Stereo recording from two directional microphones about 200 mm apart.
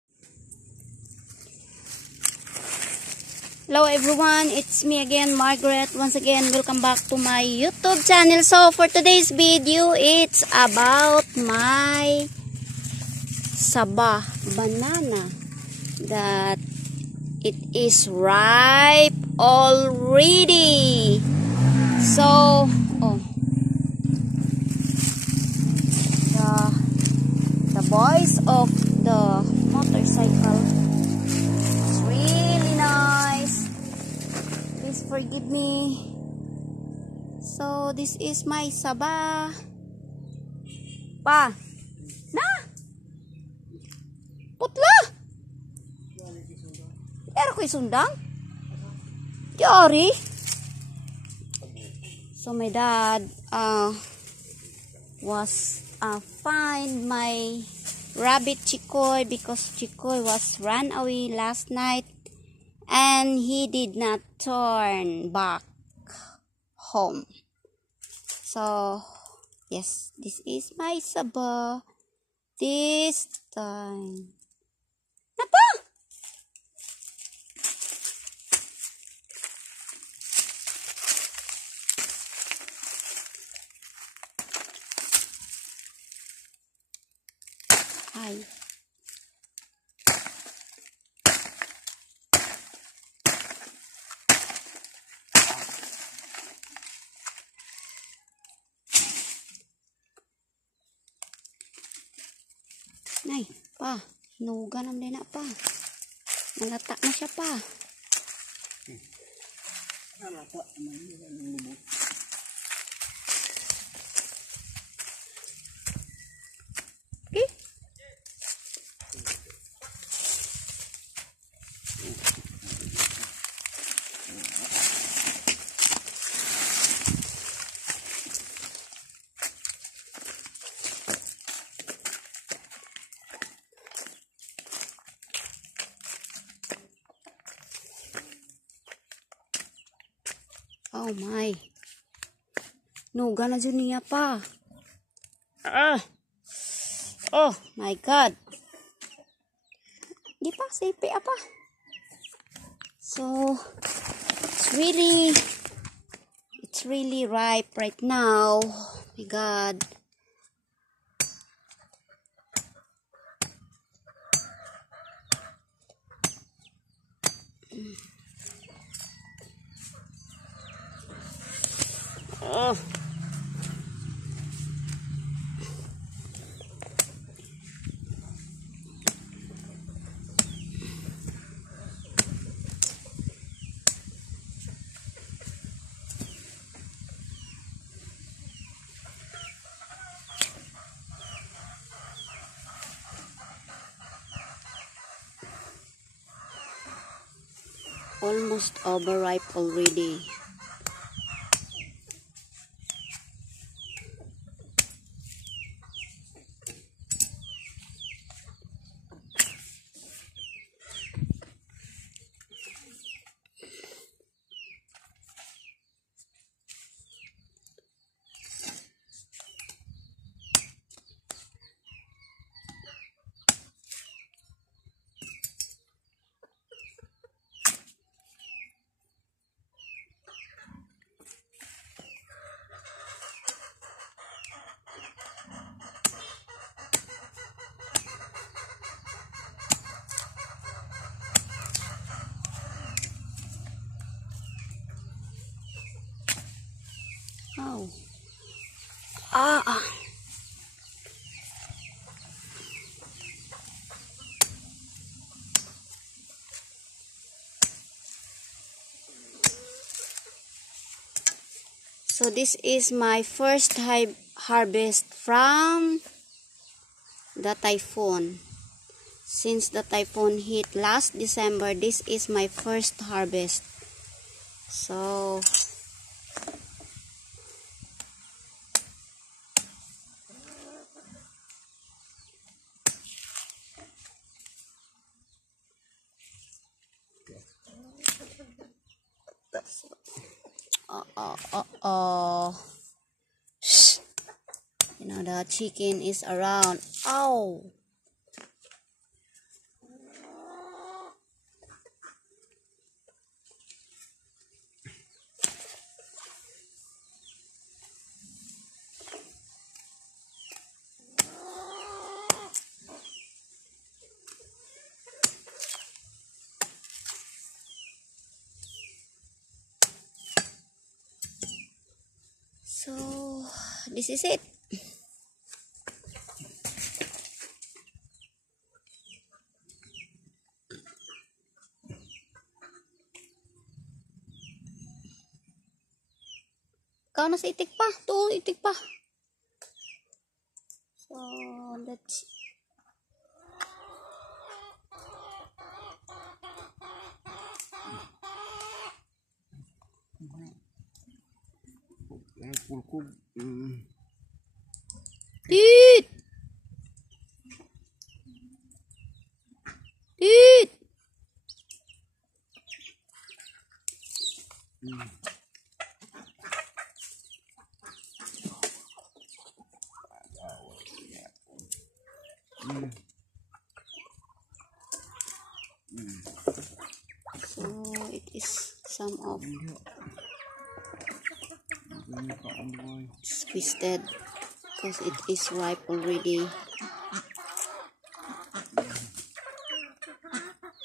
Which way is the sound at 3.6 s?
5° left (ahead or behind).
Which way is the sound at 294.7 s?
Centre (ahead or behind).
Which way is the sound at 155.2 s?
40° right (ahead or behind).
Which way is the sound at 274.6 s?
Centre (ahead or behind).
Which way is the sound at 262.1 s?
Centre (ahead or behind).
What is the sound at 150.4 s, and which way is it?
A child's voice, centre (ahead or behind).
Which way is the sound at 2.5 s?
Centre (ahead or behind).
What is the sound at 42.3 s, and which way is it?
Music, 10° right (ahead or behind).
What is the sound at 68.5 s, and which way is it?
Speech, centre (ahead or behind).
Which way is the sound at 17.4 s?
5° right (ahead or behind).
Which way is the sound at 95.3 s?
10° left (ahead or behind).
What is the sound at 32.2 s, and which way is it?
Child singing, 5° right (ahead or behind).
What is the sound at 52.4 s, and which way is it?
A woman's voice, 10° left (ahead or behind).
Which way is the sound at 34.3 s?
10° right (ahead or behind).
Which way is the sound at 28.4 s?
Centre (ahead or behind).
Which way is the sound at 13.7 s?
Centre (ahead or behind).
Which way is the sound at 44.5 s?
Centre (ahead or behind).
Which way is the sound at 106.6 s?
5° left (ahead or behind).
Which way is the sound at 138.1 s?
10° right (ahead or behind).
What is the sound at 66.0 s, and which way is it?
Throat clearing, centre (ahead or behind).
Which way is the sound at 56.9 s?
5° left (ahead or behind).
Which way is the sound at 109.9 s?
Centre (ahead or behind).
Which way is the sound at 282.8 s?
10° left (ahead or behind).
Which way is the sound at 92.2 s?
15° left (ahead or behind).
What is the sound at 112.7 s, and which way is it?
Crumpling, centre (ahead or behind).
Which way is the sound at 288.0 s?
10° left (ahead or behind).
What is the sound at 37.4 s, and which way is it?
Music, 5° right (ahead or behind).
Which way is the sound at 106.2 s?
5° right (ahead or behind).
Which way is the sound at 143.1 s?
10° left (ahead or behind).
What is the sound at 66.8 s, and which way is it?
Speech, 5° right (ahead or behind).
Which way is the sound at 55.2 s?
5° left (ahead or behind).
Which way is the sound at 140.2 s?
Centre (ahead or behind).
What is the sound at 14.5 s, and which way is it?
Speech, 30° right (ahead or behind).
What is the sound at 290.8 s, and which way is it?
Speech, 5° right (ahead or behind).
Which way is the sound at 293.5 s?
Centre (ahead or behind).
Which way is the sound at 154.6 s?
25° right (ahead or behind).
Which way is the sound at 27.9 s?
15° right (ahead or behind).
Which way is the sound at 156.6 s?
Centre (ahead or behind).